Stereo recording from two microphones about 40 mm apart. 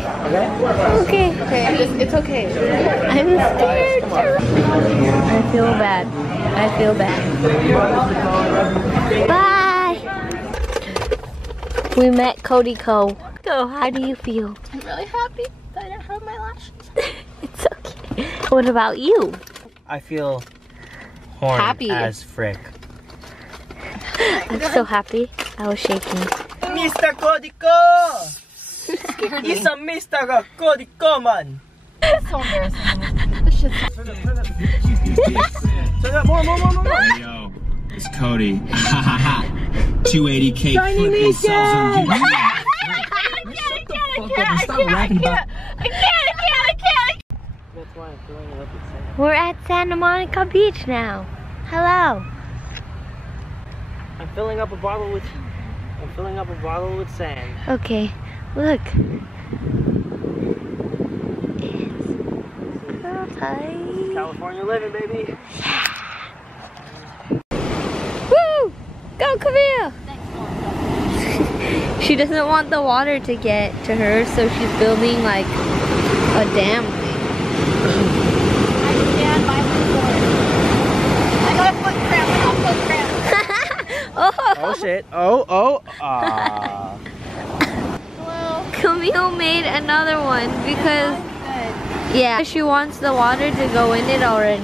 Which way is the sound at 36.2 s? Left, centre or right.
Centre.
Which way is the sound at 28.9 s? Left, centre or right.
Centre.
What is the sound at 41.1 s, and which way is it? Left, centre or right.
Giggle, centre.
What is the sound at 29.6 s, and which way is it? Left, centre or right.
A woman's voice, centre.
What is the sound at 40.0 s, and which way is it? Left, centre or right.
Speech, centre.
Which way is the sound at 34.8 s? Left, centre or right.
Left.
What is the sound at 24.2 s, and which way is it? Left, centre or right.
Speech, centre.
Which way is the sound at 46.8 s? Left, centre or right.
Centre.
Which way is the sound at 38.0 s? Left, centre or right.
Centre.